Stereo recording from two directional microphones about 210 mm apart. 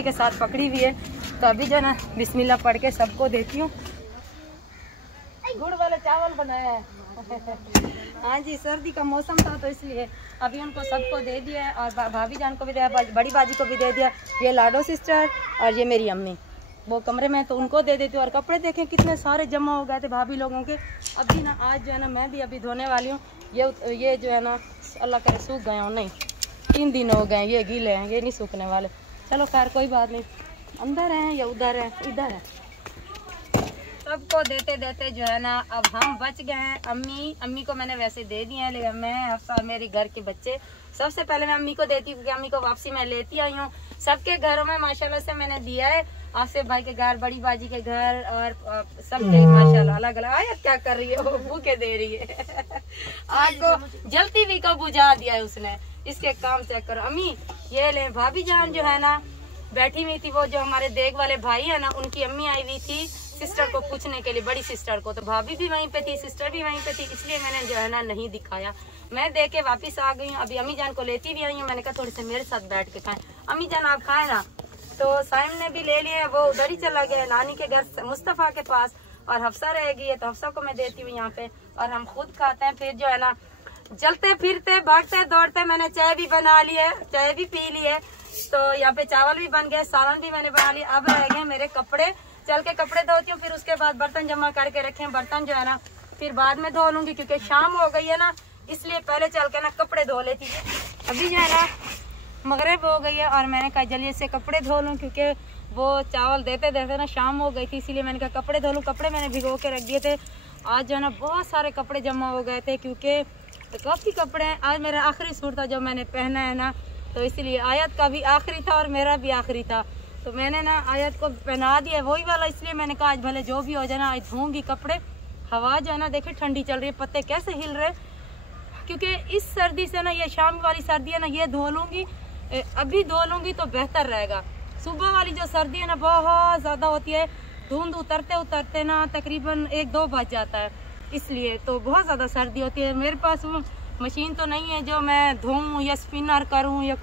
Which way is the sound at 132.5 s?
30° right (ahead or behind).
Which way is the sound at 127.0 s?
25° right (ahead or behind).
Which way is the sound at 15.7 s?
Centre (ahead or behind).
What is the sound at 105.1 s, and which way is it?
Speech, 10° right (ahead or behind).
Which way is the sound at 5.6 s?
30° right (ahead or behind).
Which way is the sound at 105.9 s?
30° right (ahead or behind).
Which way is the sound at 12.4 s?
10° right (ahead or behind).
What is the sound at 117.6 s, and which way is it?
Speech, 30° right (ahead or behind).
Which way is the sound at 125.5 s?
30° right (ahead or behind).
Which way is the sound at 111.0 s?
30° right (ahead or behind).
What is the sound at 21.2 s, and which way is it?
Speech, 40° left (ahead or behind).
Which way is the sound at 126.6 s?
Centre (ahead or behind).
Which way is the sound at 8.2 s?
25° right (ahead or behind).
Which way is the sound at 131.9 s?
5° right (ahead or behind).